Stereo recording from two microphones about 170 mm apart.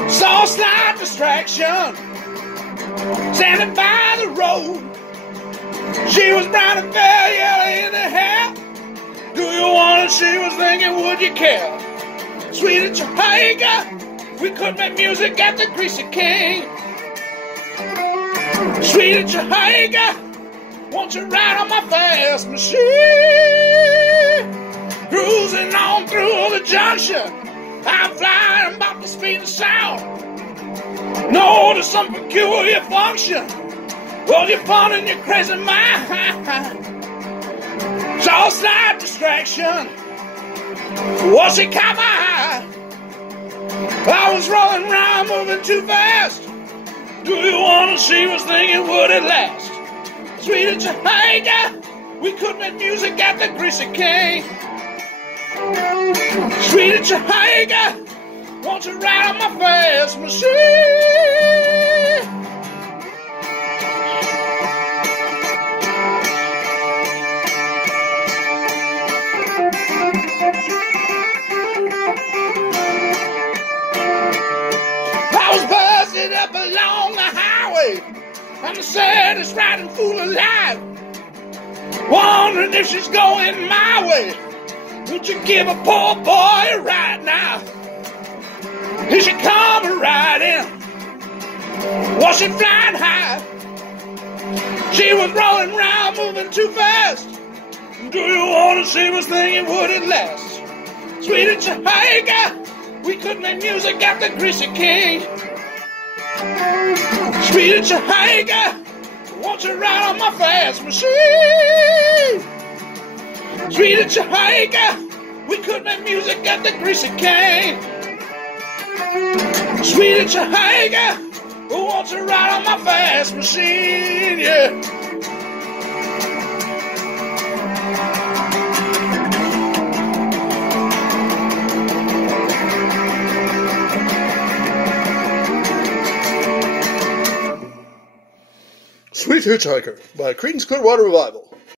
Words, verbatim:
Saw a slight distraction standing by the road. She was brown and fair, yellow in the hair. Do you want it? She was thinking, would you care? Sweet at Jamaica, we could make music at the Greasy King. Sweet at Jamaica, won't you ride on my fast machine? Cruising on through the junction, I'm flying about the speed of sound. Notice some peculiar function. Well, you're fun in your crazy mind. Saw a slight distraction. Well, she caught my eye. I was rolling around, moving too fast. Do you want it? She was thinking, would it last? Sweet at Jamaica, we could make music at the Greasy King. Sweet at Jamaica, won't you ride on my fast machine? I was buzzing up along the highway. I'm the saddest riding fool alive. Wondering if she's going my way. Would you give a poor boy a ride now? Here she come a riding. Was she flying high? She was rolling around, moving too fast. Do you want it? She was thinking, would it last? Sweet at Jamaica, we could make music at the Greasy King. Sweet at Jamaica, won't you ride on my fast machine? Sweet at Jamaica, we could make music at the Greasy King. Sweet at Jamaica, won't you ride on my fast machine? Yeah. Sweet Hitchhiker by Creedence Clearwater Revival.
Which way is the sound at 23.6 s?
10° left (ahead or behind).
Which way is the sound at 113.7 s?
10° left (ahead or behind).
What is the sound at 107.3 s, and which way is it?
Music, 10° left (ahead or behind).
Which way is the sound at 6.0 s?
10° left (ahead or behind).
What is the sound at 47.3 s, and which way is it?
Music, 10° left (ahead or behind).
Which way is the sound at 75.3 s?
15° left (ahead or behind).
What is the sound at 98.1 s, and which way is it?
Music, 15° left (ahead or behind).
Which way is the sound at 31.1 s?
5° left (ahead or behind).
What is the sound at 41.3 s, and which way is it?
Music, 15° left (ahead or behind).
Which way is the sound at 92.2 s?
15° left (ahead or behind).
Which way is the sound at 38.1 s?
10° left (ahead or behind).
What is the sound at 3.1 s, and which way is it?
Music, 10° left (ahead or behind).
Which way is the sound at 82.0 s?
10° left (ahead or behind).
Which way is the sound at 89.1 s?
10° left (ahead or behind).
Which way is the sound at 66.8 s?
40° right (ahead or behind).